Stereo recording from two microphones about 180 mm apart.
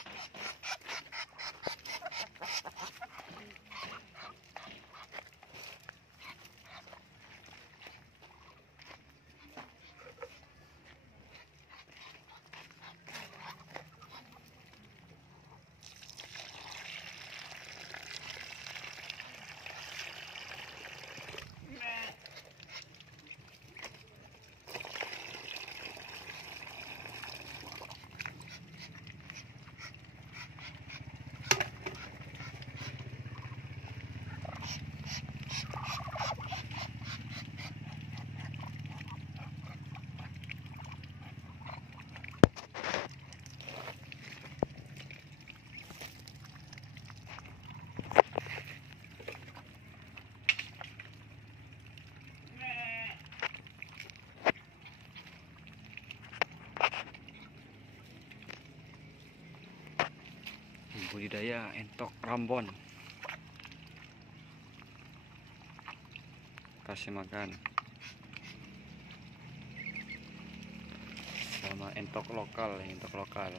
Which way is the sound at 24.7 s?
10° right (ahead or behind).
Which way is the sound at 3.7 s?
5° right (ahead or behind).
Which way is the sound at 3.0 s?
5° right (ahead or behind).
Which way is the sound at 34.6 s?
35° right (ahead or behind).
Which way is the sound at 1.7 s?
40° right (ahead or behind).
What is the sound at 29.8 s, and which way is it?
Dog, 10° right (ahead or behind).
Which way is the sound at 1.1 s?
15° right (ahead or behind).